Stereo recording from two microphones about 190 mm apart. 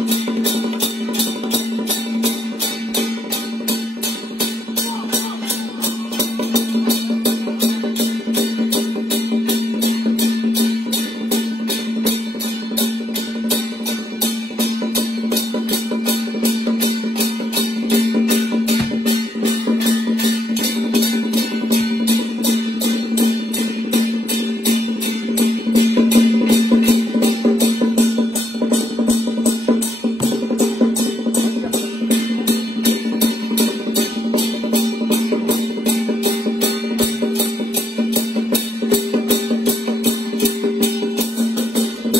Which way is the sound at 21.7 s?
60° right (ahead or behind).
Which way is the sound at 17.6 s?
55° right (ahead or behind).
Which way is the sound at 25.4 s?
60° right (ahead or behind).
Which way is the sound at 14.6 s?
55° right (ahead or behind).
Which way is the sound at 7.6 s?
60° right (ahead or behind).